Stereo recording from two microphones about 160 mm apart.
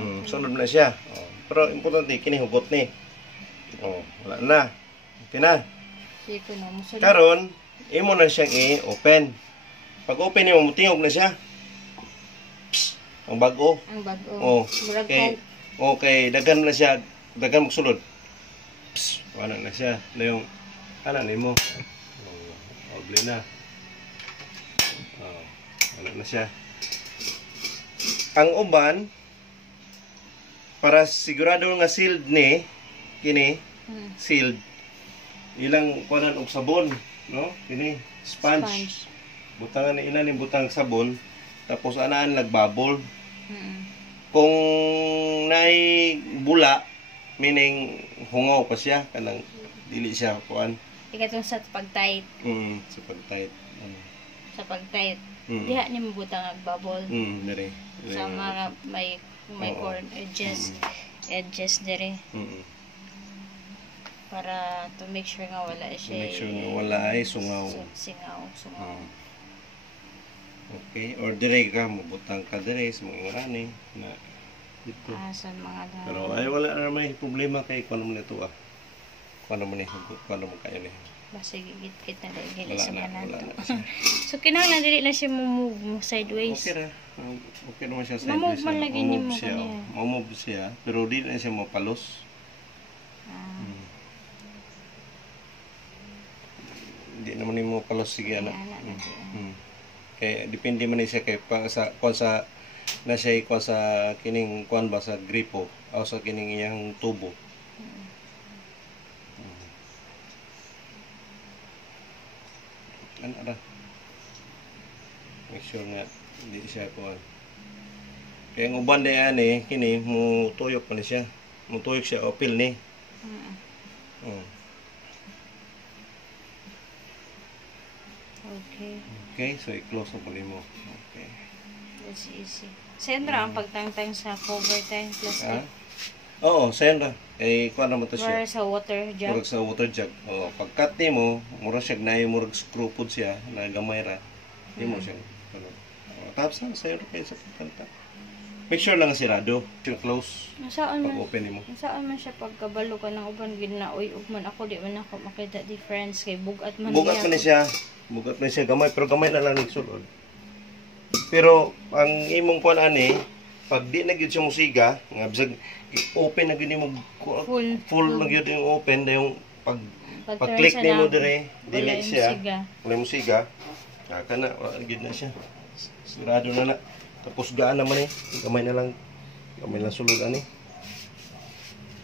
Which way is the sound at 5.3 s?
30° left (ahead or behind).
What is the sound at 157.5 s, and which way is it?
Speech, 70° left (ahead or behind).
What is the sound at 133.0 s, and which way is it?
A woman's voice, centre (ahead or behind).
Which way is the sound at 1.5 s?
45° left (ahead or behind).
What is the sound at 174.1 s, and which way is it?
Speech, 35° left (ahead or behind).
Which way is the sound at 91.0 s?
80° left.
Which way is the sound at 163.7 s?
60° left (ahead or behind).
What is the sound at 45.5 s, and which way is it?
Speech, 85° left.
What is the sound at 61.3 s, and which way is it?
Speech, centre (ahead or behind).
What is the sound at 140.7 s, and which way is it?
Speech, 90° left.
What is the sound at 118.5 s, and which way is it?
Speech, 65° left (ahead or behind).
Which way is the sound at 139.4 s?
80° left.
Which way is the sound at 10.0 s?
55° left (ahead or behind).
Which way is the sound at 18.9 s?
80° left.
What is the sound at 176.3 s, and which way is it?
Speech, 50° left (ahead or behind).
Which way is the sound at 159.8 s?
40° left (ahead or behind).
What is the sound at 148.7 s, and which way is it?
Speech, 60° left (ahead or behind).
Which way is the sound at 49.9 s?
75° left (ahead or behind).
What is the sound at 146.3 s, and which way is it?
Speech, 80° left.